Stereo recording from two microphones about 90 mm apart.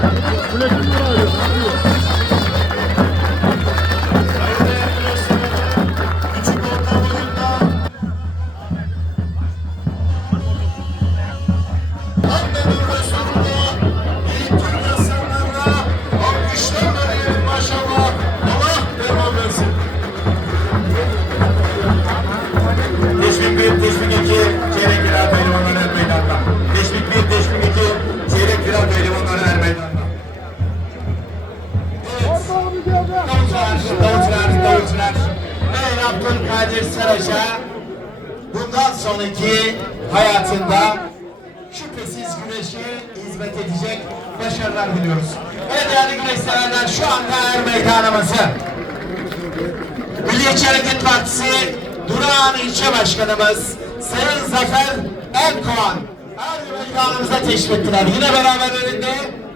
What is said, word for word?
Abdülkadir Saraç'a bundan sonraki hayatında şüphesiz güreşe hizmet edecek başarılar diliyoruz. Evet değerli güreş severler, şu anda er meydanımızı Milliyetçi Hareket Partisi Durağan İlçe Başkanımız Sayın Zafer Erkoğan er meydanımıza teşrif ettiler. Yine beraberlerinde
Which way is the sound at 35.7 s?
10° left (ahead or behind).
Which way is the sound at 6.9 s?
60° left (ahead or behind).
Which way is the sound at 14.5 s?
20° left (ahead or behind).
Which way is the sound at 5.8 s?
30° left (ahead or behind).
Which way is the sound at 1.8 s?
55° left (ahead or behind).